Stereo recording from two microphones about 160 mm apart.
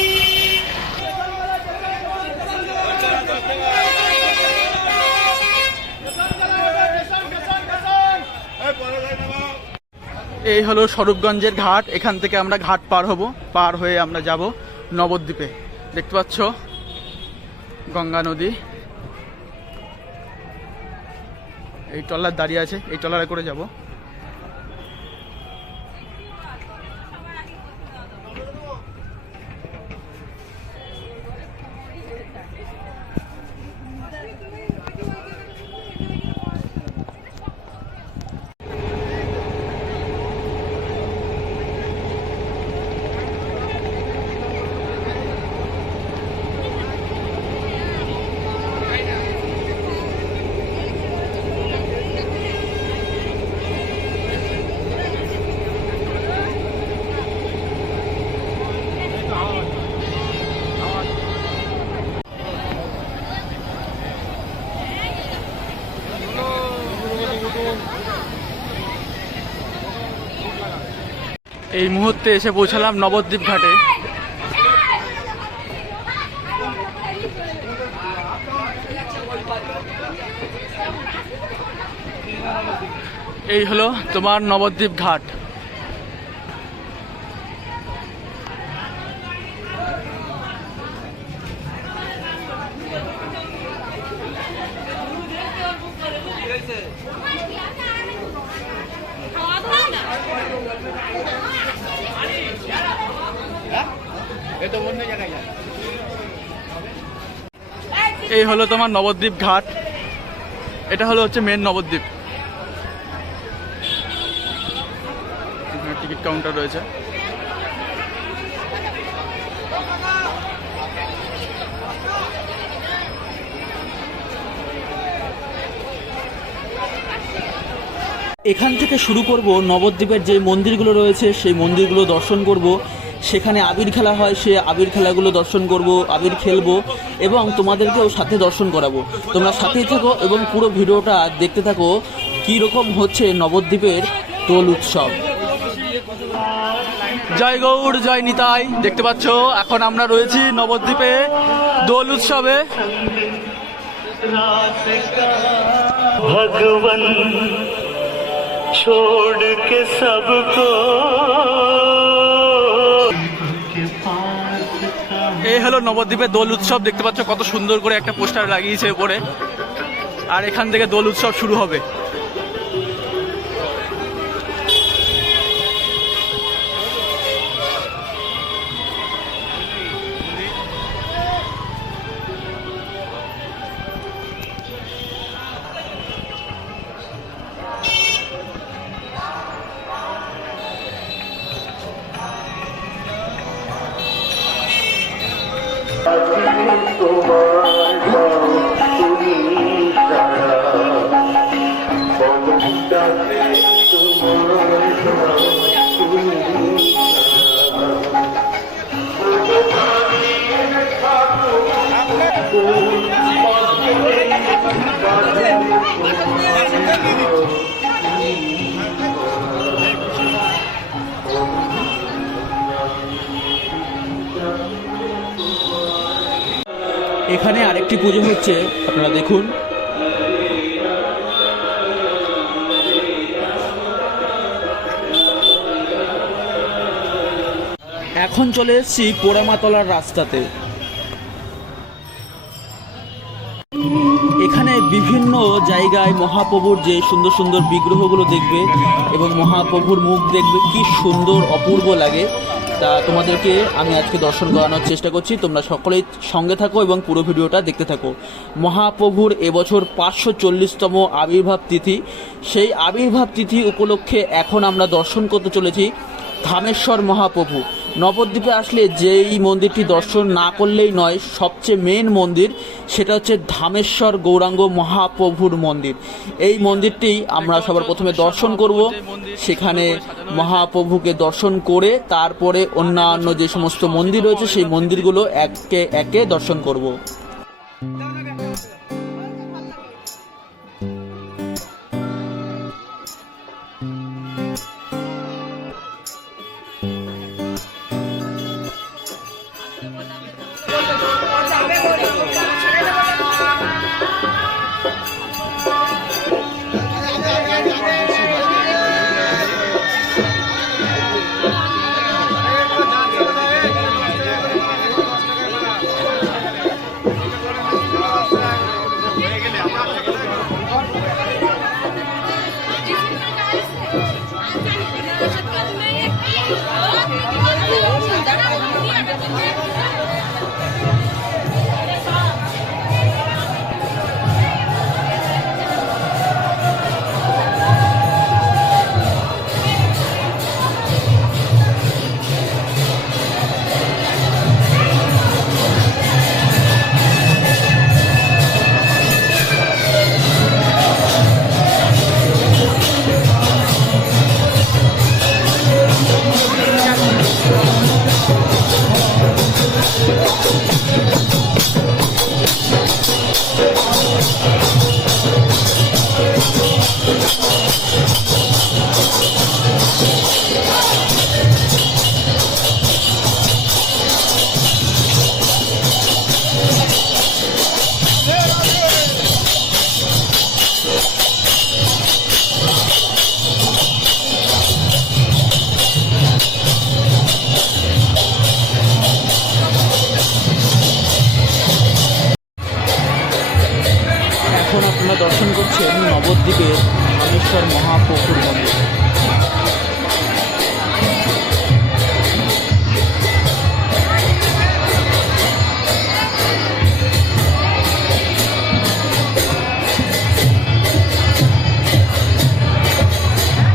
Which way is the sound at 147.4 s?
15° right (ahead or behind).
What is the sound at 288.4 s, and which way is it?
Music, centre (ahead or behind).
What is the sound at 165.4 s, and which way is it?
A man's voice, 15° right (ahead or behind).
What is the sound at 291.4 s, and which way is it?
Music, centre (ahead or behind).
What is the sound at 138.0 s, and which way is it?
A man's voice, 35° left (ahead or behind).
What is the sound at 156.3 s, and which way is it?
A man's voice, 5° right (ahead or behind).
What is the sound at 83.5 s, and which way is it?
A man's voice, 15° right (ahead or behind).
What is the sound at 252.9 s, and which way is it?
A man's voice, 35° left (ahead or behind).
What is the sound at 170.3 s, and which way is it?
A man's voice, 10° right (ahead or behind).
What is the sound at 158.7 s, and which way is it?
A man's voice, 10° right (ahead or behind).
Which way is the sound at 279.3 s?
35° left (ahead or behind).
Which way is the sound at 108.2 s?
15° right (ahead or behind).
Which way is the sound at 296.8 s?
Centre (ahead or behind).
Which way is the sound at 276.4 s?
35° left (ahead or behind).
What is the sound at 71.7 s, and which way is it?
A man's voice, 10° right (ahead or behind).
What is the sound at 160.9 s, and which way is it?
Music, 10° right (ahead or behind).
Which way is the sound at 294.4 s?
Centre (ahead or behind).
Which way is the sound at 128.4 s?
50° left (ahead or behind).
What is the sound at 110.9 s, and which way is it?
A man's voice, 15° right (ahead or behind).